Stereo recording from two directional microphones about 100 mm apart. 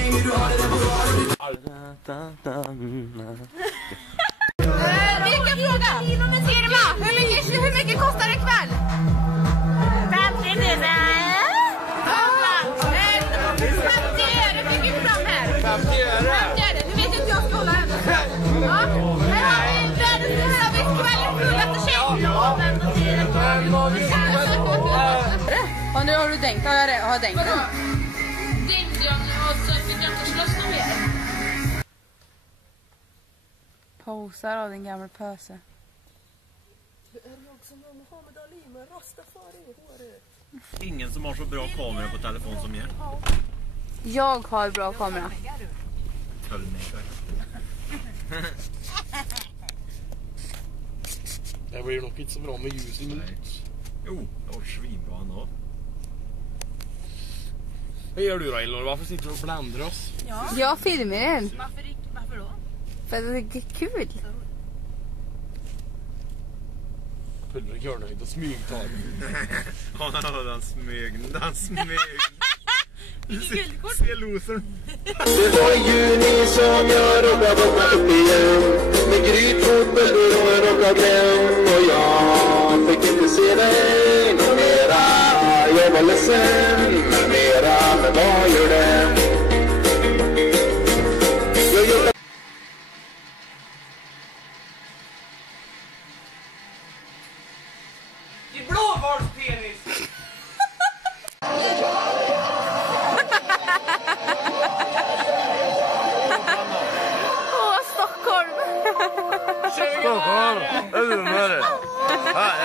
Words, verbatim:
Vilken fråga? Irma, hur mycket, hur mycket kostar det ikväll? femtio tusen. femtio öre fick vi fram här. femtio öre? femtio öre. Nu vet inte jag ska hålla henne. Ja. Här har vi världens servicekvällens fullaste tjej. Ja, men nu har du tänkt. Har jag, har jag tänkt? Vadå? Tänkte jag och så fick jag inte slåss något mer. Posar av din gamla pöse. Du är nog som Muhammad Ali med rastafari i håret. Ingen som har så bra kamera på telefon som er. Jag har bra kamera. Följ mig själv. Det blir nog inte så bra med ljus emot. Jo, det var svinbra ändå. Vad gör du då, Elinor? Varför sitter du och blandar oss? Ja. Jag filmar den. Varför, varför då? För att det är kul. Pulver gör nöjd och smygtag. Ja, den smög. Den smög. Se losern. Det var juni som jag råkade vakna upp igen. Med grytfotböljor och en rock av gräm. Och jag fick inte se dig någon mera. Jag var ledsen med mera. Men vad gör det? Jag gör i blåvalspenis! Åh, Stockholm! Stockholm!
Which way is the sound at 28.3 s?
35° left (ahead or behind).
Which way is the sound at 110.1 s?
20° left (ahead or behind).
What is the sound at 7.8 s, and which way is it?
Music, centre (ahead or behind).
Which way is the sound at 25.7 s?
25° left (ahead or behind).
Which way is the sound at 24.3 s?
55° right (ahead or behind).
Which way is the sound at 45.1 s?
10° left (ahead or behind).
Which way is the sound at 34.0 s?
10° right (ahead or behind).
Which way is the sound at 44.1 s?
10° left (ahead or behind).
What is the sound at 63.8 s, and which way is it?
Speech, 20° left (ahead or behind).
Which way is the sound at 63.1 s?
30° left (ahead or behind).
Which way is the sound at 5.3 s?
30° left (ahead or behind).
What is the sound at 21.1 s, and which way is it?
Music, 10° left (ahead or behind).